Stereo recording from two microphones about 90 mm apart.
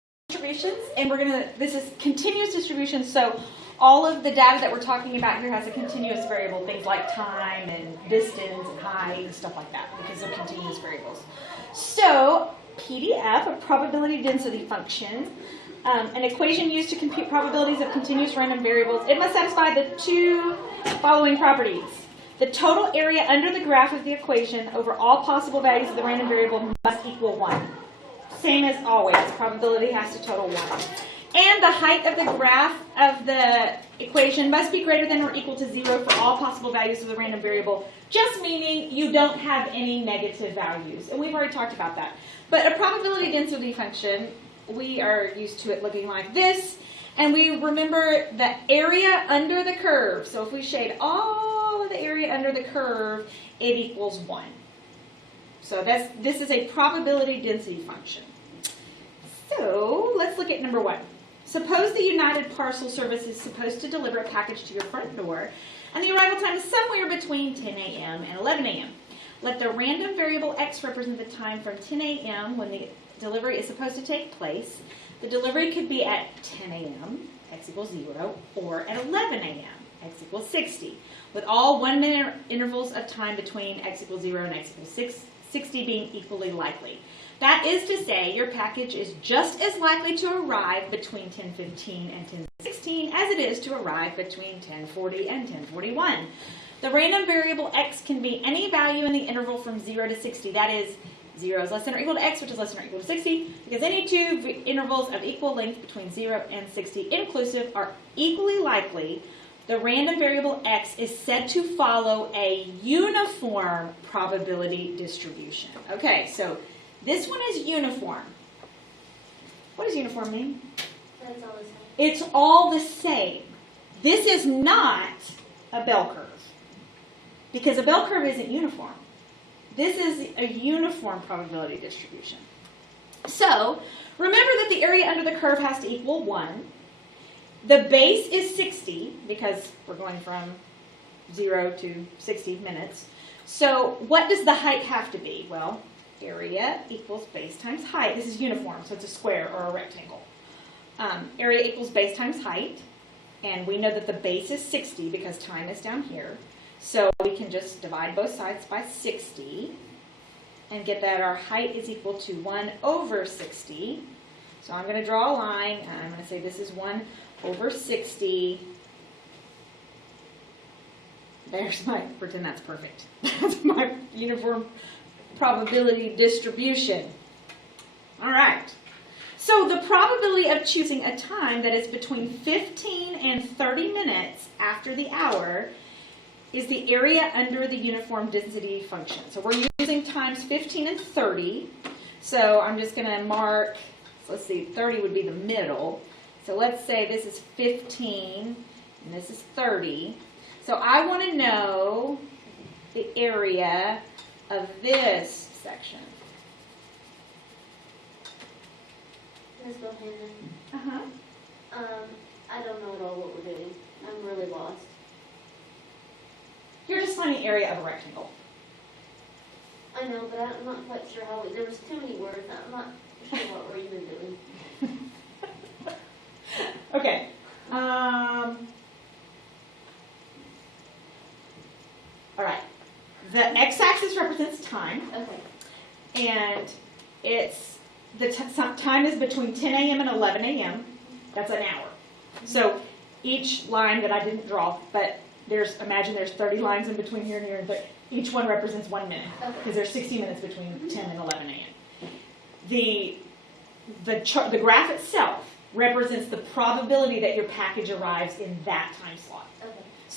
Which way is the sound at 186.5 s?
50° right (ahead or behind).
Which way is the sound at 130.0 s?
50° right (ahead or behind).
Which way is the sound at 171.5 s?
55° right (ahead or behind).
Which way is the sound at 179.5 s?
55° right (ahead or behind).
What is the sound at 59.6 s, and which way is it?
A woman's voice, 50° right (ahead or behind).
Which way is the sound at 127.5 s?
50° right (ahead or behind).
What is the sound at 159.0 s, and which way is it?
A woman's voice, 55° right (ahead or behind).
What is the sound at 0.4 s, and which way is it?
A woman's voice, 40° right (ahead or behind).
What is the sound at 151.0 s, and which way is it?
A woman's voice, 50° right (ahead or behind).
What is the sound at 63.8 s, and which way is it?
A woman's voice, 55° right (ahead or behind).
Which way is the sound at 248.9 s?
45° right (ahead or behind).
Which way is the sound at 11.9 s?
50° right (ahead or behind).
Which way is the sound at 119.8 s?
50° right (ahead or behind).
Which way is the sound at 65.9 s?
55° right (ahead or behind).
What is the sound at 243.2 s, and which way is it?
A woman's voice, 55° right (ahead or behind).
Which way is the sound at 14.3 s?
50° right (ahead or behind).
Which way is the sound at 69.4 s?
50° right (ahead or behind).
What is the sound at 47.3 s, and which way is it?
A woman's voice, 50° right (ahead or behind).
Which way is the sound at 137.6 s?
50° right (ahead or behind).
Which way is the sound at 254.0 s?
55° right (ahead or behind).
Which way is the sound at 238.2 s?
55° right (ahead or behind).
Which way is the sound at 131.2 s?
40° right (ahead or behind).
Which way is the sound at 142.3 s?
55° right (ahead or behind).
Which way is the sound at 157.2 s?
55° right (ahead or behind).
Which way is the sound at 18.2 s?
45° right (ahead or behind).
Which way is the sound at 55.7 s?
50° right (ahead or behind).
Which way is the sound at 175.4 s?
55° right (ahead or behind).